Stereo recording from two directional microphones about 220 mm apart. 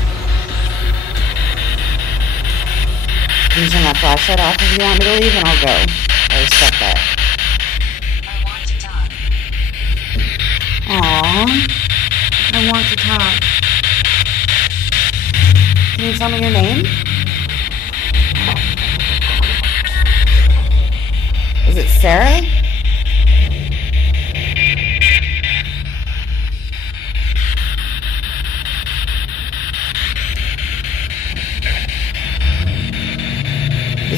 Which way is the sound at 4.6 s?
40° left (ahead or behind).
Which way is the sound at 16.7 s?
40° left (ahead or behind).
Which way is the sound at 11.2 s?
45° left (ahead or behind).